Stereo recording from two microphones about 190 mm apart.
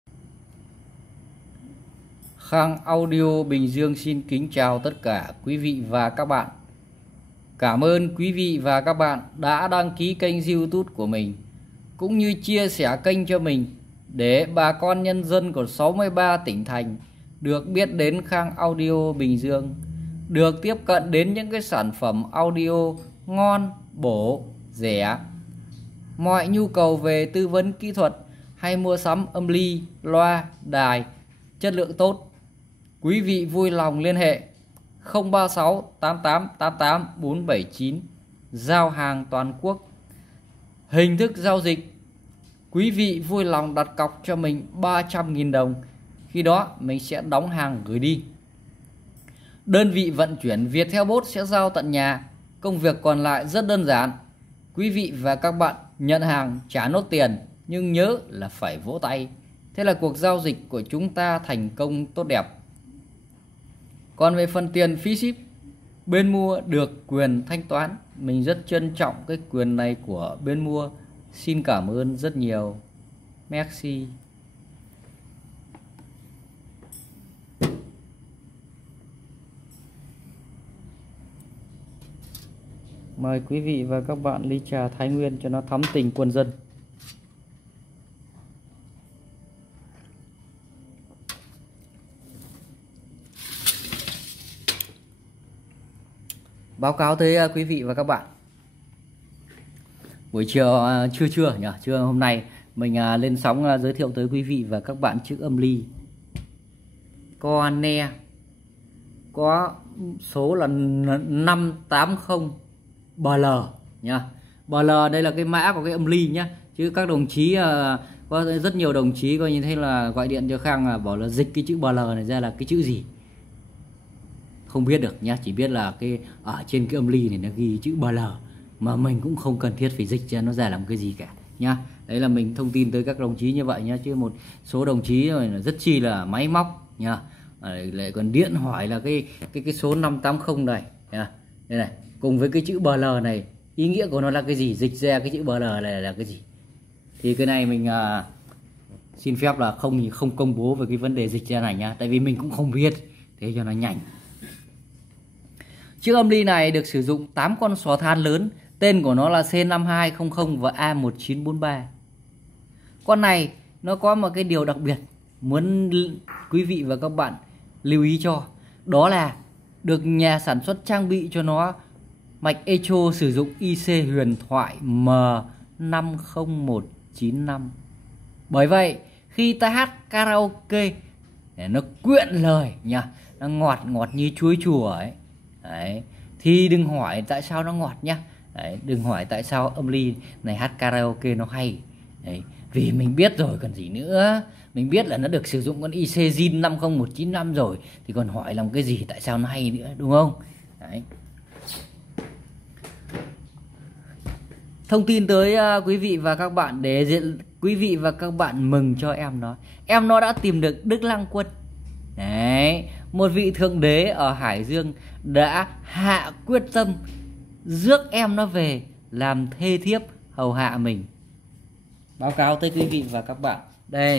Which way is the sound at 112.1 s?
15° left (ahead or behind).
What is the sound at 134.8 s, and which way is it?
A man's voice, 5° right (ahead or behind).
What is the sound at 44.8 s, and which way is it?
Speech, centre (ahead or behind).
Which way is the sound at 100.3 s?
5° right (ahead or behind).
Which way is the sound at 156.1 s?
5° right (ahead or behind).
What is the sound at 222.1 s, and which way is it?
Speech, 40° right (ahead or behind).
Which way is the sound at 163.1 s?
5° right (ahead or behind).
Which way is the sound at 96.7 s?
15° right (ahead or behind).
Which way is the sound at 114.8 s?
10° right (ahead or behind).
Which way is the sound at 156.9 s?
5° right (ahead or behind).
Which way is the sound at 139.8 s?
5° left (ahead or behind).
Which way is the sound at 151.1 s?
90° right.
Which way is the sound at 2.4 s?
Centre (ahead or behind).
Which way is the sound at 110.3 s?
10° left (ahead or behind).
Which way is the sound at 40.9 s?
Centre (ahead or behind).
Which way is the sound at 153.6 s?
10° right (ahead or behind).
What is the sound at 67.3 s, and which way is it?
Speech, centre (ahead or behind).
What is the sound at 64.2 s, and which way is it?
Speech, centre (ahead or behind).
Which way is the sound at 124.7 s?
5° right (ahead or behind).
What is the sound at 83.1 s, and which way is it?
Speech, 15° right (ahead or behind).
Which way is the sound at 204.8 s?
5° right (ahead or behind).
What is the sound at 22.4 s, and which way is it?
Speech, centre (ahead or behind).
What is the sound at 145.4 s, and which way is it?
Speech, 10° left (ahead or behind).